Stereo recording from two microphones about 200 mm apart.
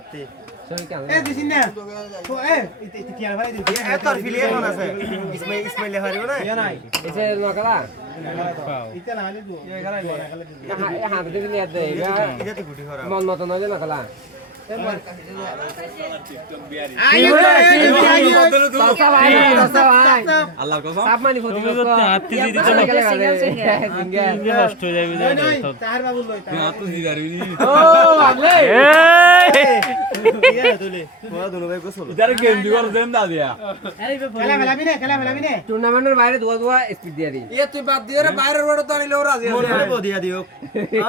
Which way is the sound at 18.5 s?
45° right (ahead or behind).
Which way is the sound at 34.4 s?
50° left (ahead or behind).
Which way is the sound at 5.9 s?
Centre (ahead or behind).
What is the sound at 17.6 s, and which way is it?
Speech, 55° left (ahead or behind).